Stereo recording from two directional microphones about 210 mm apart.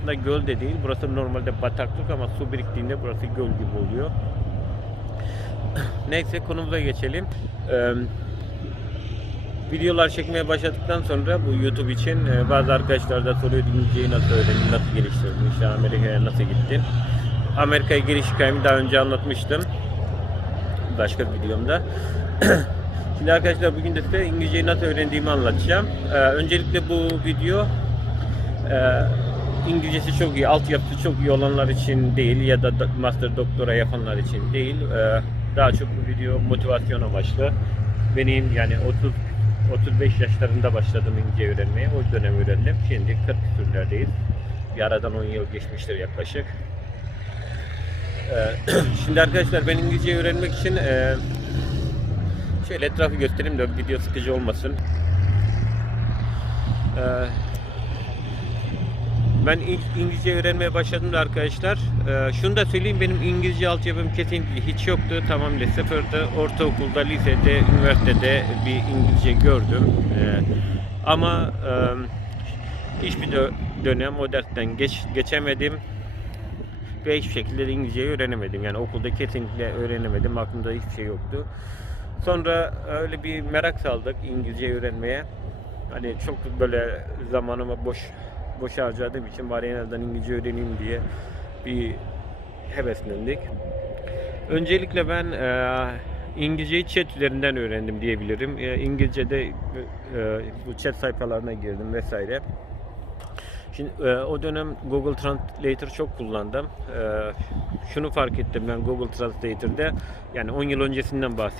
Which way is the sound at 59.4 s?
10° right (ahead or behind).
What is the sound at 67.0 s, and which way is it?
Speech, centre (ahead or behind).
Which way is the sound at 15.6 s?
10° right (ahead or behind).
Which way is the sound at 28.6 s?
5° right (ahead or behind).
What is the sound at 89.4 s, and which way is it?
A man's voice, 10° right (ahead or behind).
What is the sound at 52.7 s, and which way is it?
Speech, centre (ahead or behind).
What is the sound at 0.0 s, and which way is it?
Speech, centre (ahead or behind).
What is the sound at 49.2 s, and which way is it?
Speech, 5° right (ahead or behind).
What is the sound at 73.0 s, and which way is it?
Speech, centre (ahead or behind).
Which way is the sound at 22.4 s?
10° right (ahead or behind).